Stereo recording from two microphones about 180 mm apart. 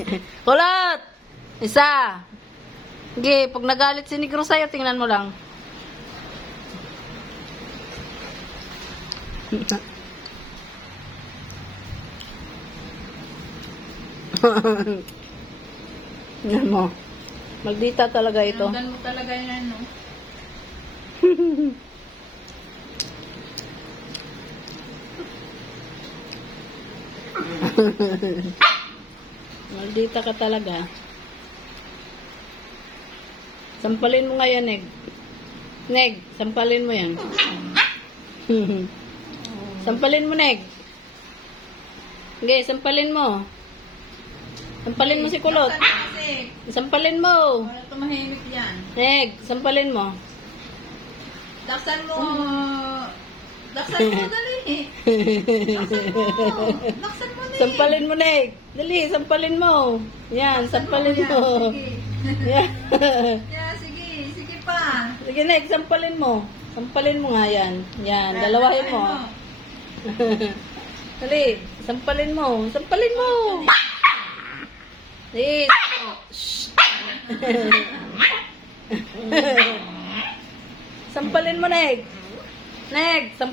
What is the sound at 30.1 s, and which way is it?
A woman's voice, 35° left (ahead or behind).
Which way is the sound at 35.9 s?
35° left (ahead or behind).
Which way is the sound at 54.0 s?
35° left (ahead or behind).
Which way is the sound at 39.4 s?
35° left (ahead or behind).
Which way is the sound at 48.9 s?
35° left (ahead or behind).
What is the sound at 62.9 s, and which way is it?
Speech, 35° left (ahead or behind).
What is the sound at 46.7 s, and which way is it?
A woman's voice, 35° left (ahead or behind).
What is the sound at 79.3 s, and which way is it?
A woman's voice, 5° right (ahead or behind).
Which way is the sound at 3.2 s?
Centre (ahead or behind).